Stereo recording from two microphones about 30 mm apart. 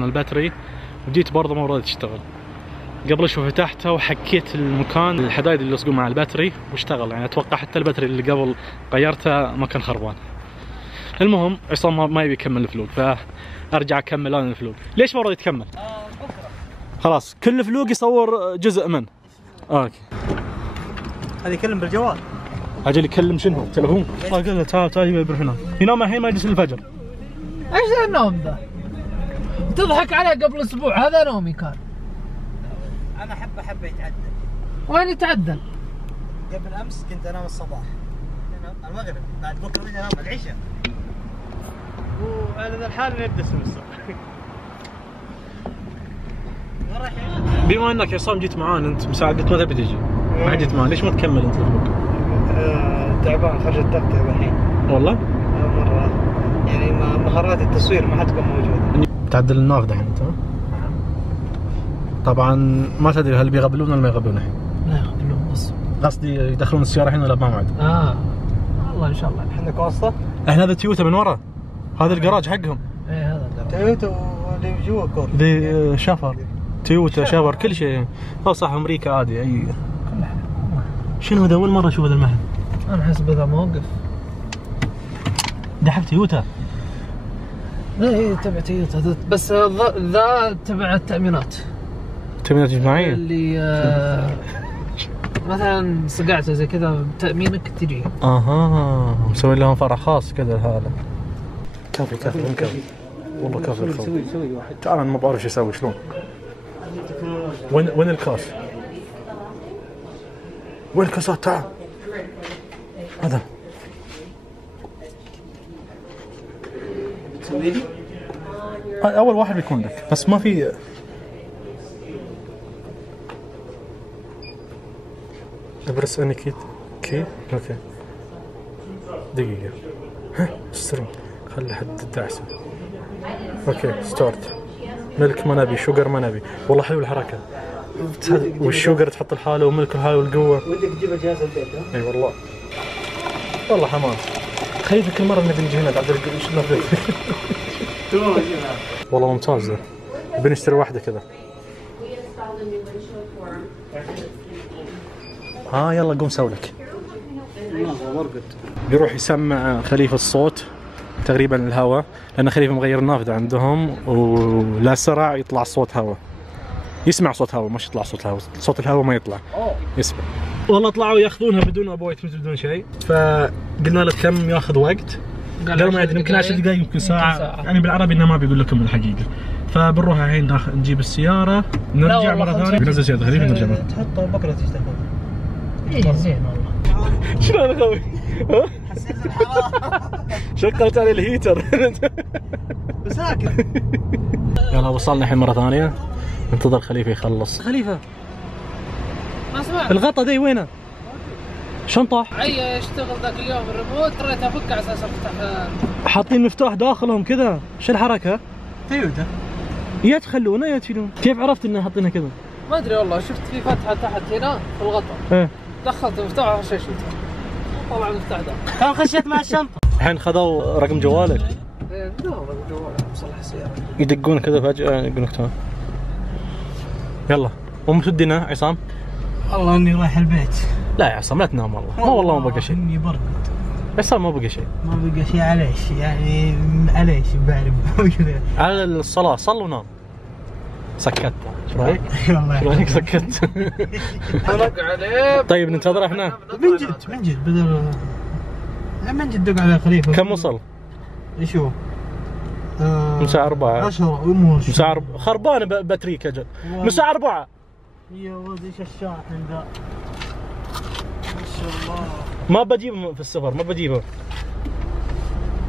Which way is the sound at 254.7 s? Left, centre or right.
Right.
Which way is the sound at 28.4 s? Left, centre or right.
Centre.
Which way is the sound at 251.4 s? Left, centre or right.
Centre.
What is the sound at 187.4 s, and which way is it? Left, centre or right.
Speech, right.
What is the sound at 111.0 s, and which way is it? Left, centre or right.
Speech, centre.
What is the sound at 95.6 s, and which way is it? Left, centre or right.
Speech, centre.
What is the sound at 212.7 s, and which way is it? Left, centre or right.
Speech, centre.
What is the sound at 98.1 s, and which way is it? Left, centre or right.
Speech, right.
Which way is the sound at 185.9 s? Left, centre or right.
Centre.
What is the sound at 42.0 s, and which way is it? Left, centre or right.
Speech, centre.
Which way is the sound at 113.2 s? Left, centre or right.
Centre.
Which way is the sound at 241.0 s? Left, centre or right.
Right.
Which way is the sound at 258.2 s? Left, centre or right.
Left.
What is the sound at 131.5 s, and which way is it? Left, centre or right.
Speech, centre.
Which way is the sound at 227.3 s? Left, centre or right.
Centre.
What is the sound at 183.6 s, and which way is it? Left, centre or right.
A man's voice, centre.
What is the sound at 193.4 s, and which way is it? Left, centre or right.
Speech, right.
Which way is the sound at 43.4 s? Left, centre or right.
Right.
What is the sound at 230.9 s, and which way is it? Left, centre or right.
A man's voice, right.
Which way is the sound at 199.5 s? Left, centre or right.
Centre.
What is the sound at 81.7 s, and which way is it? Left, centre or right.
A man's voice, right.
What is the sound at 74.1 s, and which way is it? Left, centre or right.
Speech, centre.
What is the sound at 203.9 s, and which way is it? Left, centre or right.
Speech, centre.